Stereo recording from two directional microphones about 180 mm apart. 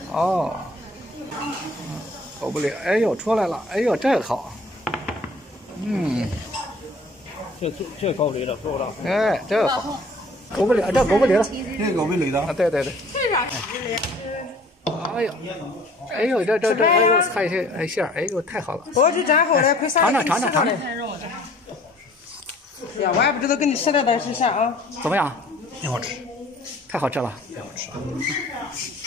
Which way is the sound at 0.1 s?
5° right (ahead or behind).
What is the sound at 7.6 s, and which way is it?
Speech, 35° left (ahead or behind).